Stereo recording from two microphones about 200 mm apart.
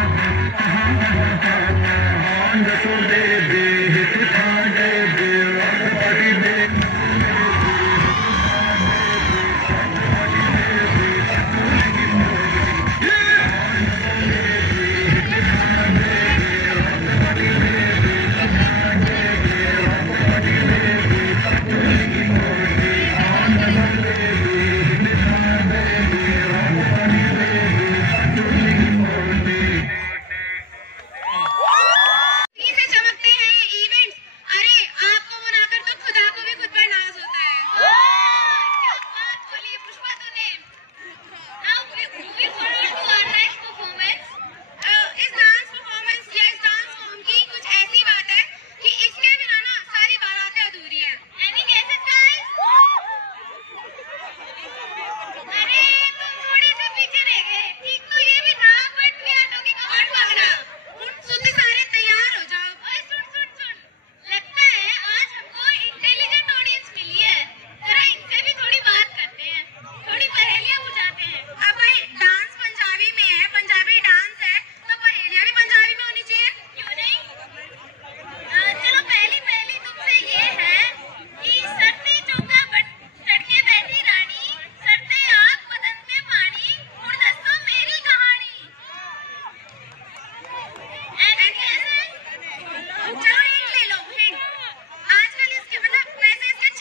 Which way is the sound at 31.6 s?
40° right (ahead or behind).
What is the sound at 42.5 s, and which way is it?
Chatter, 60° right (ahead or behind).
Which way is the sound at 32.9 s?
60° right (ahead or behind).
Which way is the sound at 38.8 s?
60° right (ahead or behind).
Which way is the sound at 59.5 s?
60° right (ahead or behind).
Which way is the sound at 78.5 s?
65° right (ahead or behind).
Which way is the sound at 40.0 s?
60° right (ahead or behind).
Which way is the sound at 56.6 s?
60° right (ahead or behind).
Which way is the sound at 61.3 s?
60° right (ahead or behind).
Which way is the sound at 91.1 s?
65° right (ahead or behind).